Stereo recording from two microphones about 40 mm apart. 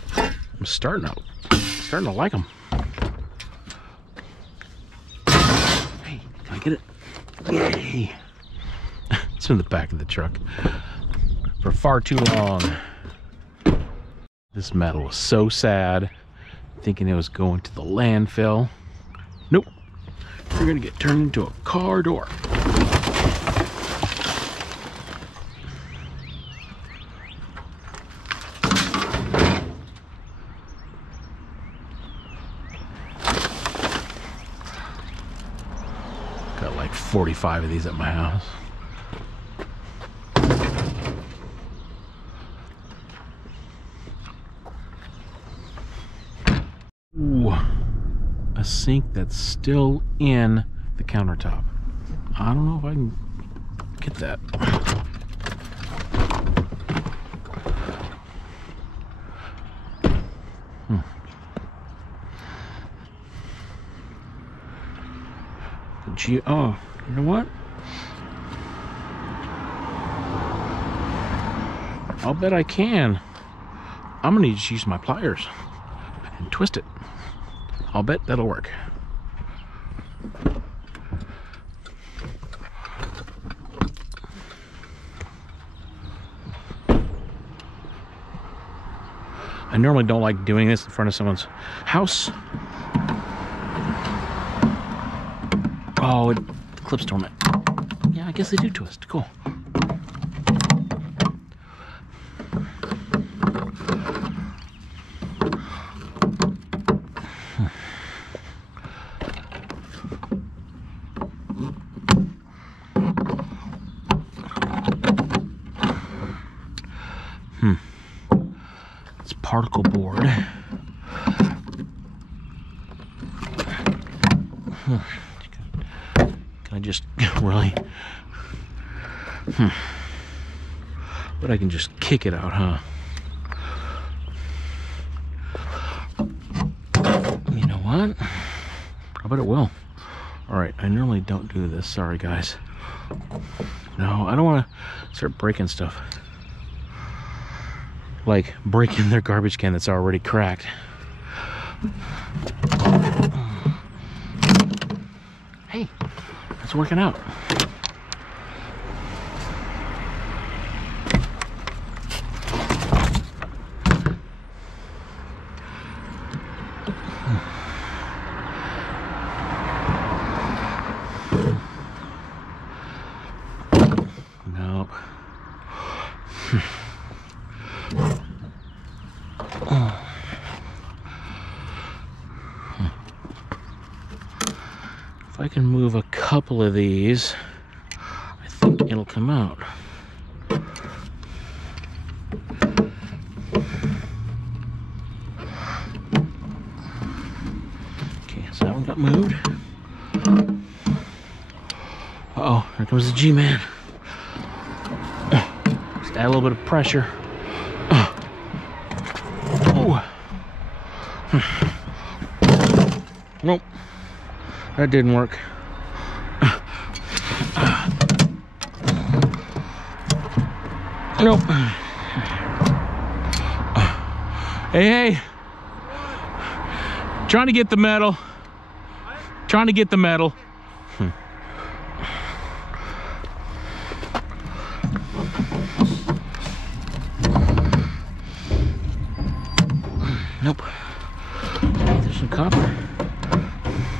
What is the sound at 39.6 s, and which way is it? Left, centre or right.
Door, centre.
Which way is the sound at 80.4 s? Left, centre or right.
Right.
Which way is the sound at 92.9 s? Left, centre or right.
Centre.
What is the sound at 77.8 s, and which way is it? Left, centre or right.
Speech, centre.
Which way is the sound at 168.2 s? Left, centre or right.
Right.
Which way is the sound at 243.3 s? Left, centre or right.
Right.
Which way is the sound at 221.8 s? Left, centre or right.
Centre.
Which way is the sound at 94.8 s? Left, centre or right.
Centre.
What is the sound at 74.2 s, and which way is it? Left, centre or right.
Speech, centre.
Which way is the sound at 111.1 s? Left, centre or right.
Right.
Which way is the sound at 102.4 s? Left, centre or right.
Centre.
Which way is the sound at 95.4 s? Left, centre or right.
Right.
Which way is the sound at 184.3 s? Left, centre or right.
Centre.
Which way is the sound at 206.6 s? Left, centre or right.
Centre.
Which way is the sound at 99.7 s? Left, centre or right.
Right.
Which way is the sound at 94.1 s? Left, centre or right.
Centre.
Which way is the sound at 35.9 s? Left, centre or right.
Centre.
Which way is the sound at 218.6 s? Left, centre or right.
Centre.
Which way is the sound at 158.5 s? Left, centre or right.
Centre.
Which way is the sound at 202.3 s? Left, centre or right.
Centre.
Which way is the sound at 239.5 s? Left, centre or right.
Right.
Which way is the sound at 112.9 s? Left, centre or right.
Right.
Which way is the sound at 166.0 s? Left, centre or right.
Right.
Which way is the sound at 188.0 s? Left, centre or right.
Centre.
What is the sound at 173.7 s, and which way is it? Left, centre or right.
Door, right.